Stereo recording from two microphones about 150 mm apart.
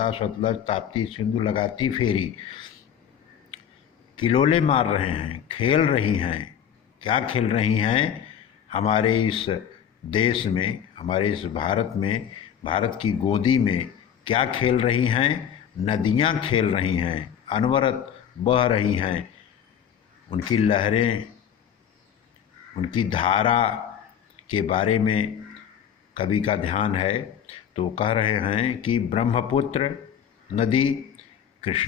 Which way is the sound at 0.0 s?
35° left (ahead or behind).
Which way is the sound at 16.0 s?
35° left (ahead or behind).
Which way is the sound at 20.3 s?
35° left (ahead or behind).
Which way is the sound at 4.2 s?
35° left (ahead or behind).